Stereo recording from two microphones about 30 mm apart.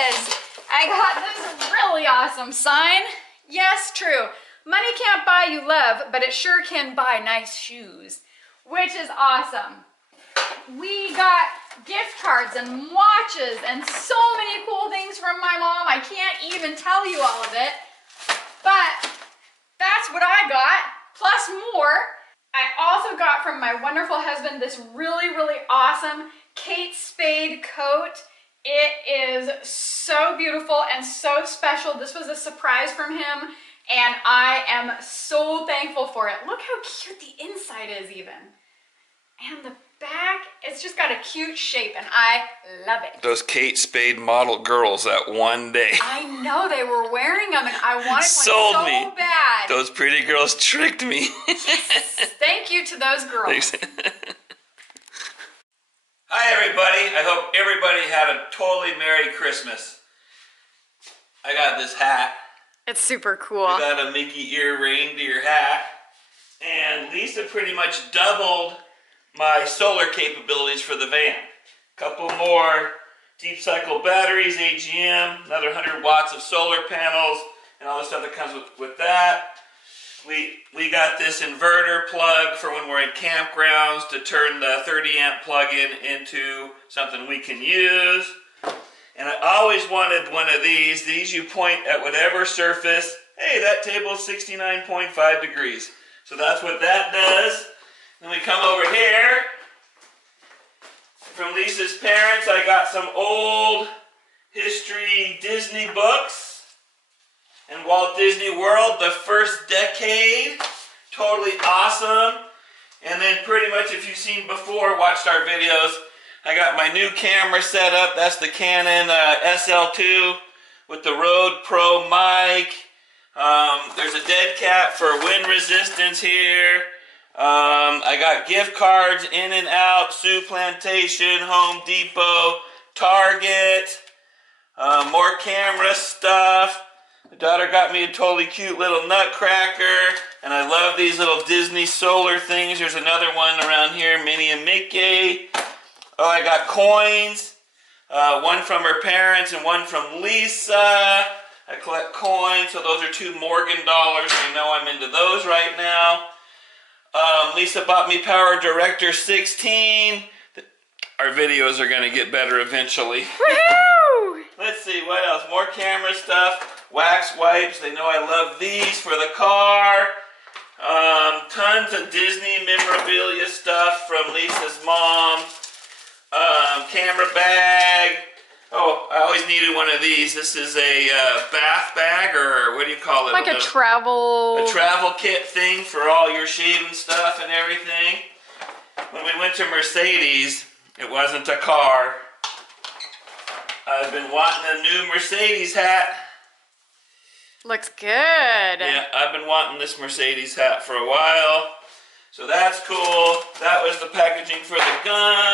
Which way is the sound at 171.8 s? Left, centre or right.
Left.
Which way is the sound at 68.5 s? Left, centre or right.
Centre.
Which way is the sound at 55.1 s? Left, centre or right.
Centre.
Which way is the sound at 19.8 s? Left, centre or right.
Centre.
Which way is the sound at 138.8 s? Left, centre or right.
Centre.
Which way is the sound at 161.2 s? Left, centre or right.
Right.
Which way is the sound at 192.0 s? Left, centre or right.
Centre.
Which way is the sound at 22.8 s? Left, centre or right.
Centre.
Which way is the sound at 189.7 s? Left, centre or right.
Centre.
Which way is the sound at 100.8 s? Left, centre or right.
Centre.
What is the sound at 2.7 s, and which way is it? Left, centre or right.
A woman's voice, centre.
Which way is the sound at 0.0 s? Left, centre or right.
Centre.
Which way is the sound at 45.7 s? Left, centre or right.
Centre.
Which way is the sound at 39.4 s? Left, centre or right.
Centre.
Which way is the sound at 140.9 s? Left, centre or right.
Centre.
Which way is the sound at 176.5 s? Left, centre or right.
Centre.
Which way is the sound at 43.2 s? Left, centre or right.
Centre.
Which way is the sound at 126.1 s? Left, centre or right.
Right.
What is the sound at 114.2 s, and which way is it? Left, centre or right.
Speech, centre.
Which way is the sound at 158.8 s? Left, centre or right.
Right.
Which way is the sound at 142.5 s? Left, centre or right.
Centre.